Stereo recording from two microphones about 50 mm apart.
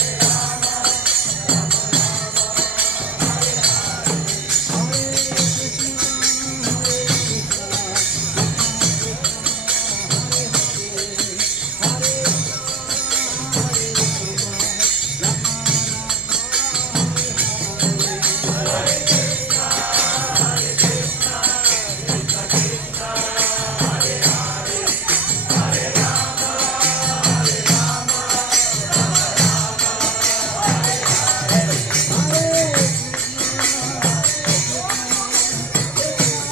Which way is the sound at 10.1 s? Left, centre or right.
Centre.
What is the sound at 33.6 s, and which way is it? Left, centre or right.
Music, left.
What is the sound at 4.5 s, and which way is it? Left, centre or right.
Music, centre.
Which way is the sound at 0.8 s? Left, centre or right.
Right.